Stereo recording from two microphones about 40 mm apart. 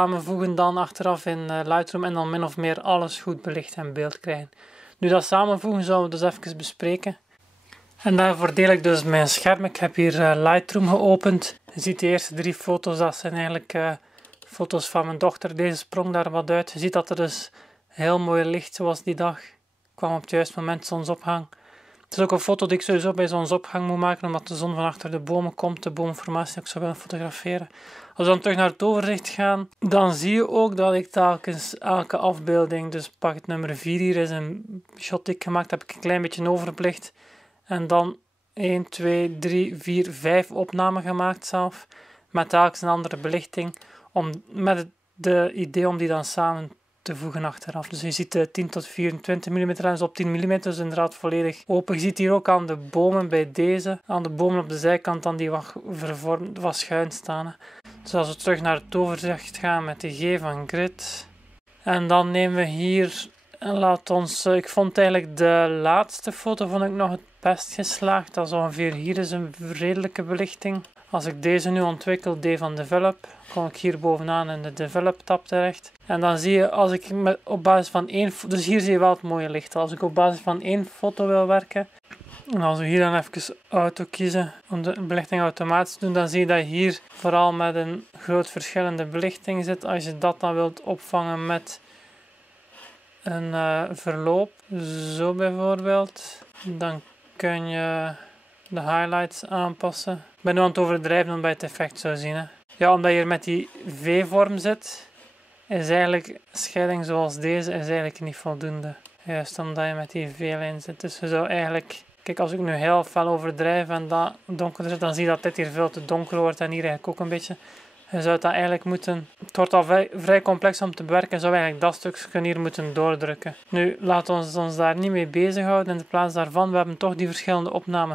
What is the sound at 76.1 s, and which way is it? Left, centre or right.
Speech, centre.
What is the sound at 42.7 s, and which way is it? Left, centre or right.
Speech, centre.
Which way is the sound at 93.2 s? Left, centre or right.
Centre.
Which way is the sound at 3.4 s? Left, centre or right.
Right.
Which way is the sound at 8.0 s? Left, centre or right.
Centre.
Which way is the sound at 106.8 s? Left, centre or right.
Centre.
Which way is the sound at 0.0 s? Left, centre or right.
Centre.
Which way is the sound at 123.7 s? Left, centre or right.
Centre.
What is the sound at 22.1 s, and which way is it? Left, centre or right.
Speech, centre.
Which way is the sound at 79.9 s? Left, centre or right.
Left.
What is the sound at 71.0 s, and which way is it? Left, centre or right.
Speech, centre.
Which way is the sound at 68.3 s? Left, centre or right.
Right.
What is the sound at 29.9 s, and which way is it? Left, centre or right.
Speech, centre.